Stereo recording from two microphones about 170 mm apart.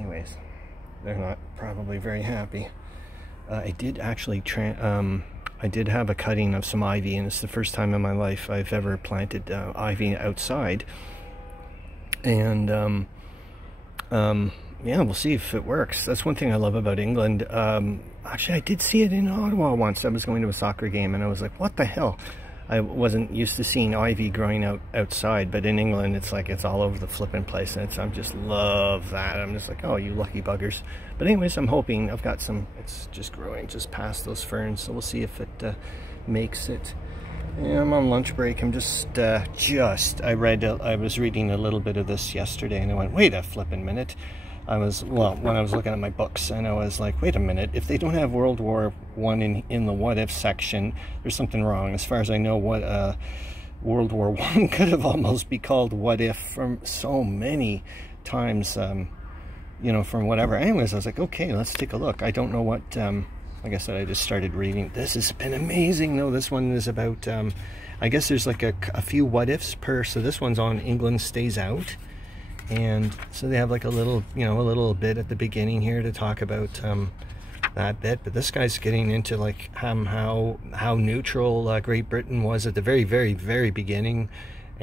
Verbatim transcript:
Anyways, they're not probably very happy. Uh, I did actually, tra um, I did have a cutting of some ivy, and it's the first time in my life I've ever planted uh, ivy outside. And um, um, yeah, we'll see if it works. That's one thing I love about England. Um, actually, I did see it in Ottawa once. I was going to a soccer game, and I was like, what the hell? I wasn't used to seeing ivy growing out outside, but in England, it's like it's all over the flipping place, and it's, I just love that. I'm just like, oh, you lucky buggers. But anyways, I'm hoping I've got some, it's just growing just past those ferns, so we'll see if it uh, makes it. Yeah, I'm on lunch break. I'm just, uh, just, I read, I was reading a little bit of this yesterday, and I went, wait a flipping minute. I was, well, when I was looking at my books, and I was like, wait a minute, if they don't have World War One in, in the what if section, there's something wrong. As far as I know, what uh, World War One could have almost be called what if from so many times, um, you know, from whatever. Anyways, I was like, okay, let's take a look. I don't know what, um, like I said, I just started reading. This has been amazing, though. This one is about, um, I guess there's like a, a few what ifs per, so this one's on England Stays Out. And so they have like a little, you know, a little bit at the beginning here to talk about um, that bit. But this guy's getting into like um, how how neutral uh, Great Britain was at the very, very, very beginning.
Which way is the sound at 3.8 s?
5° right (ahead or behind).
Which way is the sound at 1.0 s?
15° right (ahead or behind).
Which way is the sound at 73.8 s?
10° right (ahead or behind).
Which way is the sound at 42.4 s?
Centre (ahead or behind).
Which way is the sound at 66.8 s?
Centre (ahead or behind).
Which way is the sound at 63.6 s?
10° right (ahead or behind).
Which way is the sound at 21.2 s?
15° right (ahead or behind).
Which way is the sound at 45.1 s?
5° right (ahead or behind).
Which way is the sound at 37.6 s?
20° right (ahead or behind).